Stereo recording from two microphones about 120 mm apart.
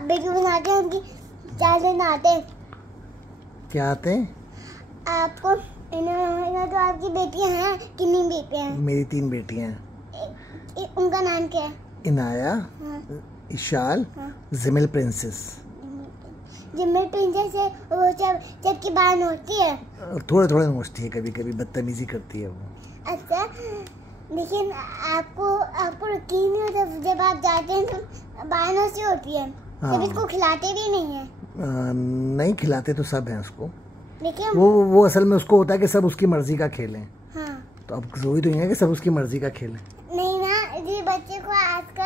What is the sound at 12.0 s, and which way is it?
Speech, 25° left (ahead or behind).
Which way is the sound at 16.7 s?
25° right (ahead or behind).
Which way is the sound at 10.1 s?
30° right (ahead or behind).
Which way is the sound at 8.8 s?
25° left (ahead or behind).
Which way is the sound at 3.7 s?
20° left (ahead or behind).